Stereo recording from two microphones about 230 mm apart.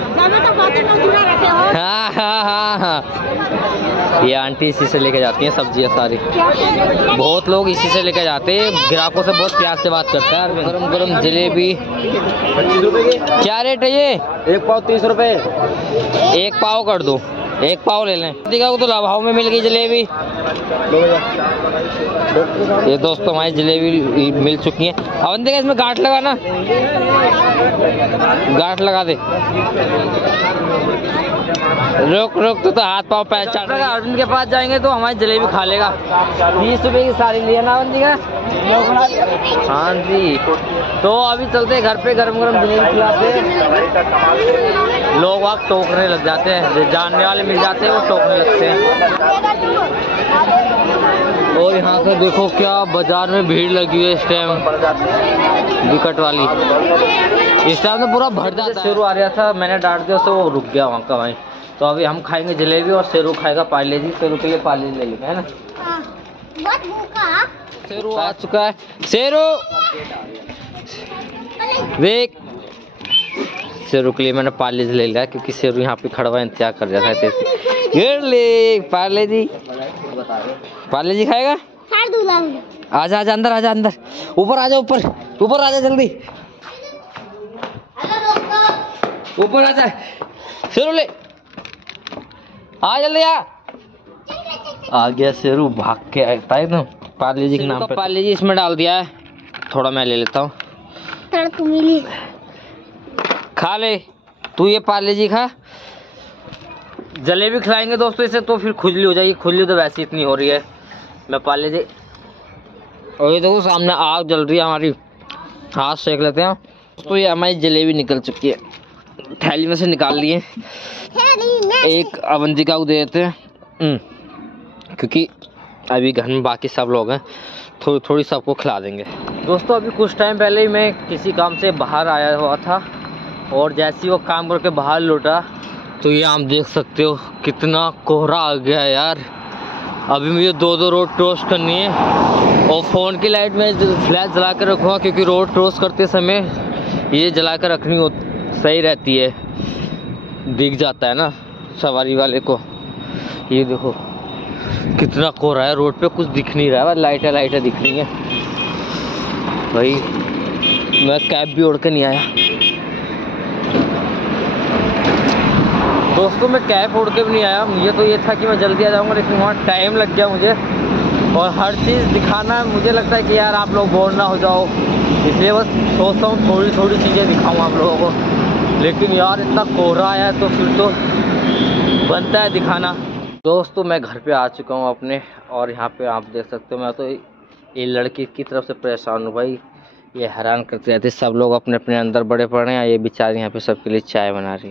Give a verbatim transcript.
हाँ हाँ हाँ हाँ, ये आंटी इसी से लेके जाती हैं सब्जियाँ सारी। बहुत लोग इसी से लेके जाते हैं, ग्राहकों से बहुत प्यार से बात करता है। गरम गरम जलेबी पच्चीस रुपए की। क्या रेट है ये? एक पाव तीस रुपए। एक पाव कर दो, एक पाव ले लें। देखा तो लाभाव में मिल गई जलेबी। ये दोस्तों हमारी जलेबी मिल चुकी है। अब देखा इसमें गांठ लगा ना, गांठ लगा दे। रोक रोक तो, तो हाथ पाँव पहचान। अरविंद के पास जाएंगे तो हमारी जलेबी खा लेगा। बीस रुपए की सारी लिया ना अरविंद का। हाँ जी, तो अभी चलते हैं घर पे, गरम गरम जलेबी खिलाते हैं। लोग वहाँ टोकने लग जाते हैं, जानने वाले मिल जाते हैं वो टोकने लगते हैं। और यहाँ से देखो क्या बाजार में भीड़ लगी है इस टाइम, विकट वाली। इस टाइम में पूरा भर जाता है। शेरू आ रहा था, मैंने डांट दिया उससे, वो रुक गया वहाँ का भाई। तो अभी हम खाएंगे जलेबी और शेरू खाएगा पार्ले जी। शेरू के लिए पार्ले ले लेंगे, है ना। शेरू आ चुका है। शेरू देख, शेरू के लिए मैंने पार्ले जी ले लिया क्योंकि शेरू यहाँ पे खड़ा हुआ इंतजार कर रहा था। ये ले पार्ले जी, पार्ले जी खाएगा। आजा आजा अंदर, आजा अंदर, ऊपर आजा, ऊपर ऊपर आजा, जल्दी ऊपर आजा। शेरू ले आ, जल्दी आ। आ गया शेरू, भाग के आता है एकदम। पार्ले जी के नाम पे पार्ले जी इसमें डाल दिया है। थोड़ा मैं ले लेता हूँ, खा ले तू। ये पार्ले जी खा। जलेबी खिलाएंगे दोस्तों इसे तो फिर खुजली हो जाएगी। खुजली तो वैसे इतनी हो रही है। मैं पार्ले जी, और ये देखो सामने आग जल रही है हमारी, हाथ सेक लेते हैं। तो ये हमारी जलेबी निकल चुकी है, थैली में से निकाल लिए। एक अवंतिका को दे देते हैं क्योंकि अभी घर में बाकी सब लोग हैं, थोड़ी थोड़ी सबको खिला देंगे। दोस्तों अभी कुछ टाइम पहले ही मैं किसी काम से बाहर आया हुआ था और जैसे ही वो काम करके बाहर लौटा तो ये आप देख सकते हो कितना कोहरा आ गया यार। अभी मुझे दो दो रोड क्रॉस करनी है और फ़ोन की लाइट में फ्लैश जला कर रखूँगा क्योंकि रोड क्रॉस करते समय ये जला कर रखनी हो सही रहती है, दिख जाता है ना सवारी वाले को। ये देखो कितना कोहरा है, रोड पे कुछ दिख नहीं रहा है, लाइटें लाइटें दिख रही हैं। भाई मैं कैब भी ओढ़ के नहीं आया दोस्तों, मैं कैब ओढ़ के भी नहीं आया। मुझे तो ये था कि मैं जल्दी आ जाऊँगा, लेकिन वहाँ टाइम लग गया मुझे और हर चीज़ दिखाना मुझे लगता है कि यार आप लोग बोर ना हो जाओ, इसलिए बस सोचता हूँ थोड़ी थोड़ी चीज़ें दिखाऊँ आप लोगों को। लेकिन यार इतना कोहरा आया है तो फिर तो बनता है दिखाना। दोस्तों मैं घर पे आ चुका हूँ अपने, और यहाँ पे आप देख सकते हो मैं तो ये लड़की की तरफ से परेशान हूँ भाई। ये हैरान करते रहते सब लोग अपने अपने अंदर बड़े पड़े हैं, ये बेचारे यहाँ पे सबके लिए चाय बना रही है।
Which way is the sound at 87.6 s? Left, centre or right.
Centre.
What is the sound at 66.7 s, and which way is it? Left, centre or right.
A man's voice, centre.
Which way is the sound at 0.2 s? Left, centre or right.
Right.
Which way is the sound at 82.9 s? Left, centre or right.
Centre.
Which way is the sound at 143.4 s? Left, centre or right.
Centre.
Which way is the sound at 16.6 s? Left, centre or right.
Centre.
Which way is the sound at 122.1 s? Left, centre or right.
Centre.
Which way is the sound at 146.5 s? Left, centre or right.
Right.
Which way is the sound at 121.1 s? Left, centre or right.
Left.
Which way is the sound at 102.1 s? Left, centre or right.
Centre.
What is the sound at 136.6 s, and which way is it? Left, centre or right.
Speech, centre.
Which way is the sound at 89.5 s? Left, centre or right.
Right.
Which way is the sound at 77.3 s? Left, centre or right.
Left.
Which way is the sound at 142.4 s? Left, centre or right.
Right.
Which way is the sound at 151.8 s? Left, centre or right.
Centre.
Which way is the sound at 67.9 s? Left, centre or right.
Centre.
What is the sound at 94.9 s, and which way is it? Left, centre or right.
A man's voice, centre.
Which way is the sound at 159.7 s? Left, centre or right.
Centre.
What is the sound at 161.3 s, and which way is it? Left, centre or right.
Speech, left.